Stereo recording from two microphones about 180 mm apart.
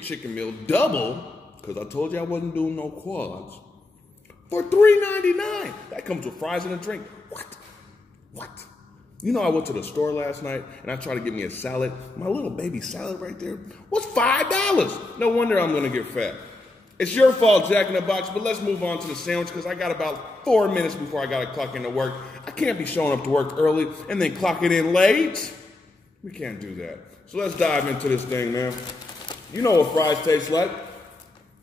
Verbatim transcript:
chicken meal double, because I told you I wasn't doing no quads, for three ninety-nine. That comes with fries and a drink. What? What? You know, I went to the store last night and I tried to get me a salad. My little baby salad right there was five dollars. No wonder I'm going to get fat. It's your fault, Jack in the Box, but let's move on to the sandwich because I got about four minutes before I got to clock into work. I can't be showing up to work early and then clocking in late. We can't do that. So let's dive into this thing, man. You know what fries taste like.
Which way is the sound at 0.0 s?
5° left (ahead or behind).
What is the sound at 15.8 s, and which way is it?
A man's voice, 10° left (ahead or behind).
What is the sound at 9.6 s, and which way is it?
A man's voice, 10° left (ahead or behind).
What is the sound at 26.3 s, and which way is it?
A man's voice, 5° left (ahead or behind).